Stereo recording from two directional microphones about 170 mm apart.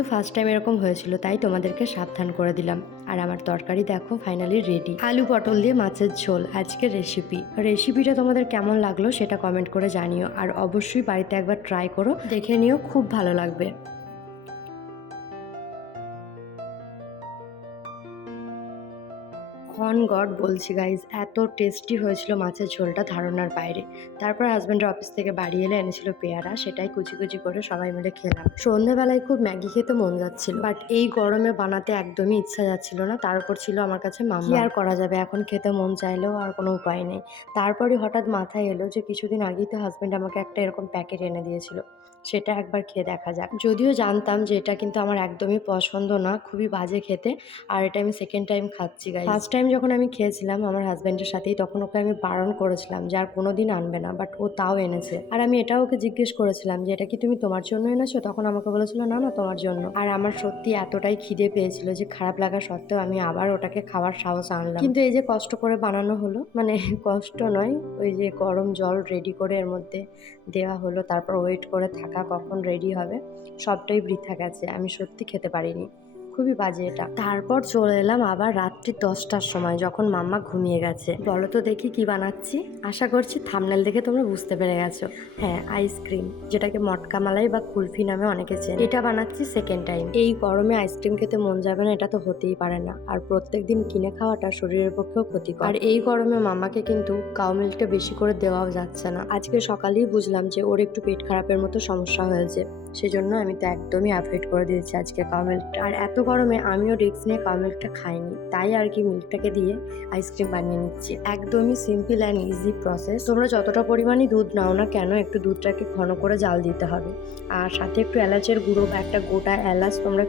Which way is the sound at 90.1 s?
40° left (ahead or behind).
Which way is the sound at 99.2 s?
35° left (ahead or behind).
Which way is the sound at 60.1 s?
30° left (ahead or behind).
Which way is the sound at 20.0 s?
35° left (ahead or behind).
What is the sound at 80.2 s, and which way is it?
A woman's voice, 20° left (ahead or behind).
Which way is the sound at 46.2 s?
35° left (ahead or behind).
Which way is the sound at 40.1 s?
30° left (ahead or behind).